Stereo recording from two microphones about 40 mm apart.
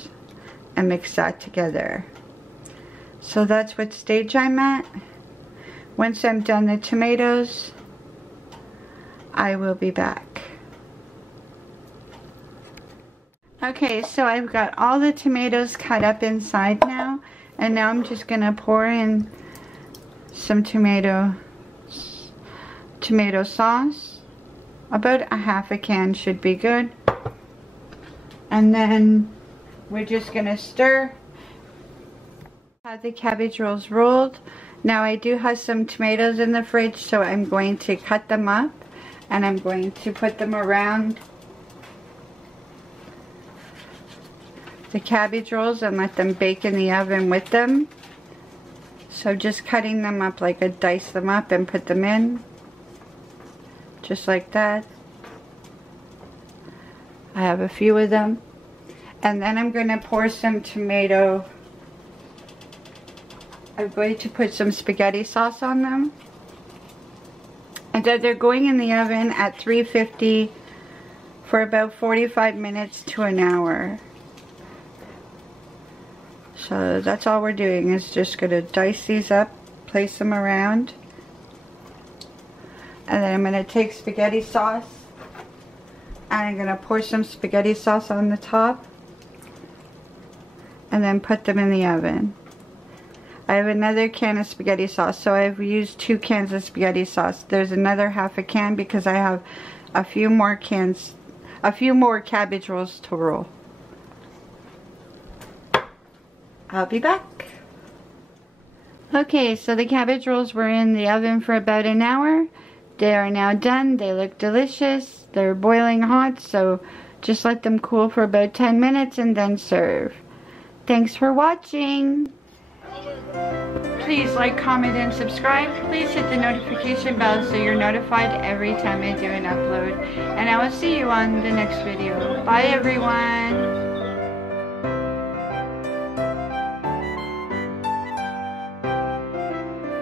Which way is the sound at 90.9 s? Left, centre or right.
Right.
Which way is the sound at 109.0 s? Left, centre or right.
Right.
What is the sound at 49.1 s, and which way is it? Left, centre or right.
A woman's voice, right.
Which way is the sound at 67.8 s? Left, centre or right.
Right.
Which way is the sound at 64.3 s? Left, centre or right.
Right.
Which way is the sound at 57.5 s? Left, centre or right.
Centre.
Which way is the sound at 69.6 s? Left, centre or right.
Centre.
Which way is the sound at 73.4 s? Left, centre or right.
Centre.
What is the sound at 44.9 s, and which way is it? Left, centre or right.
A woman's voice, right.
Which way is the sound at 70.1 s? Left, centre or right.
Right.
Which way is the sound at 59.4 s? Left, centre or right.
Right.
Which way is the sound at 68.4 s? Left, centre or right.
Right.